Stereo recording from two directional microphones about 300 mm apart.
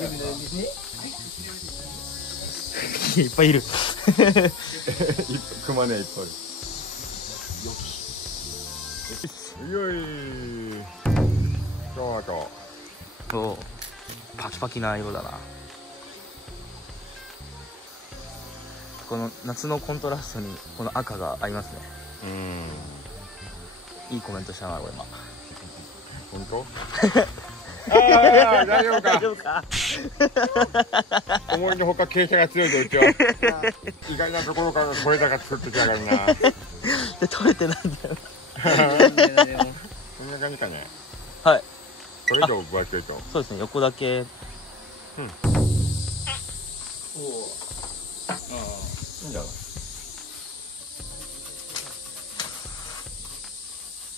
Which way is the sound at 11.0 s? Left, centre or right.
Centre.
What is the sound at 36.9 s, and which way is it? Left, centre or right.
Music, centre.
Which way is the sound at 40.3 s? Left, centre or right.
Left.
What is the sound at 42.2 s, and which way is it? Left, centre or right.
Speech, left.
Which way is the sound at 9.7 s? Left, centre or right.
Centre.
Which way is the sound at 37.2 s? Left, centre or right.
Centre.